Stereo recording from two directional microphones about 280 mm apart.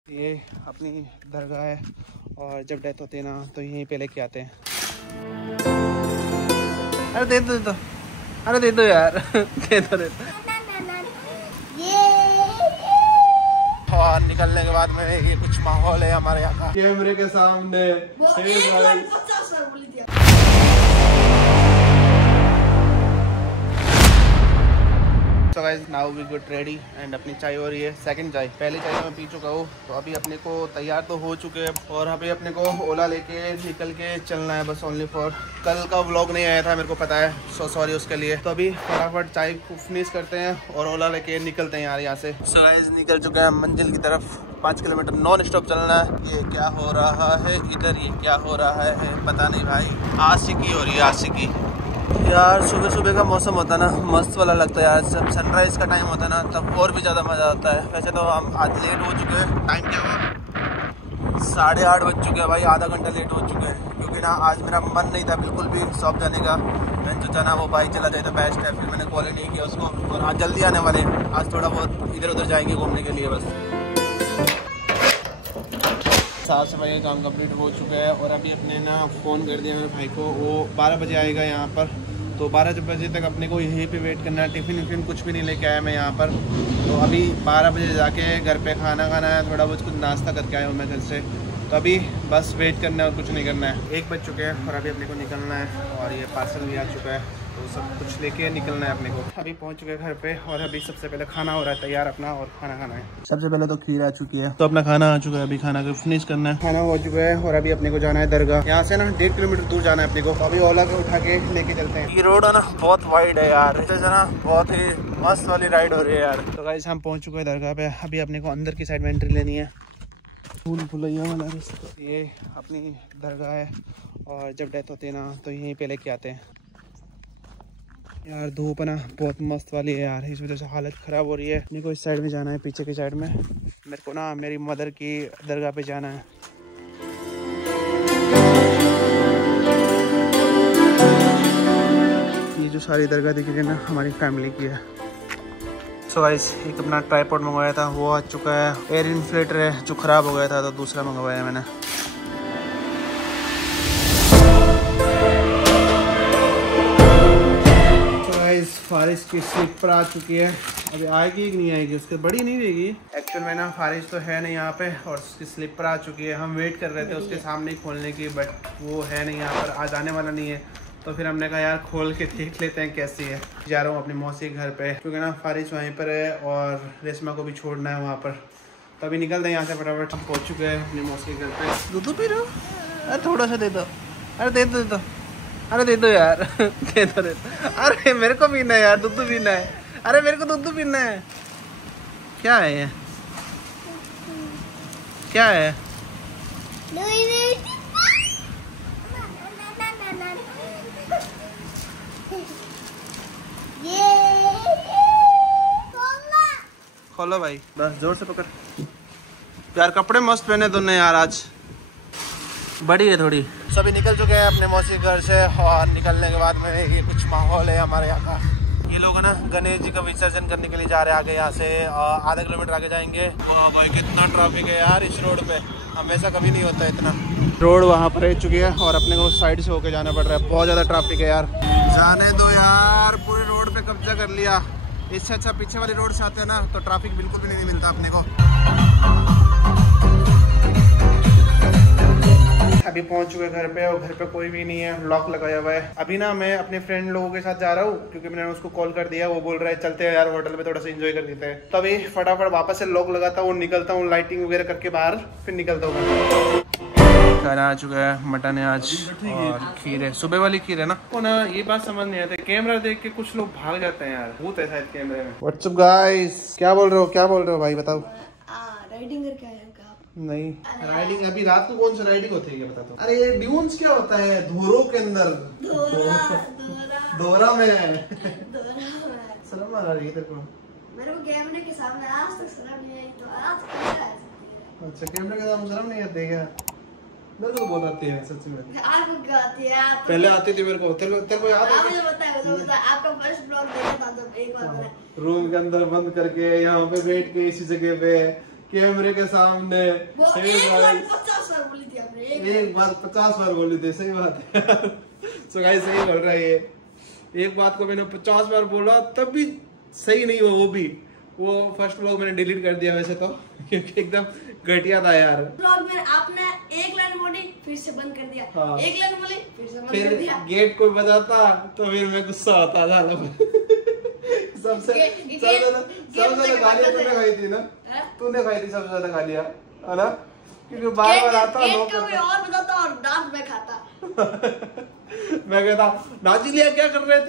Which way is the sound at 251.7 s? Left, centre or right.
Centre.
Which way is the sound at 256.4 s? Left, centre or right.
Centre.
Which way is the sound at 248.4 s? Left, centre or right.
Centre.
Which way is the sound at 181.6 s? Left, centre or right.
Centre.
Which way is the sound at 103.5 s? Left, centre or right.
Centre.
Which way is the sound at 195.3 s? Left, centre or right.
Centre.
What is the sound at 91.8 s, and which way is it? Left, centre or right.
Speech, left.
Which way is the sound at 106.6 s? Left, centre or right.
Centre.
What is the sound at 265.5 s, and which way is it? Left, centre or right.
Speech, centre.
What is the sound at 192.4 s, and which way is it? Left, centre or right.
Speech, centre.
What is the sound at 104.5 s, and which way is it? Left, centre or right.
A man's voice, centre.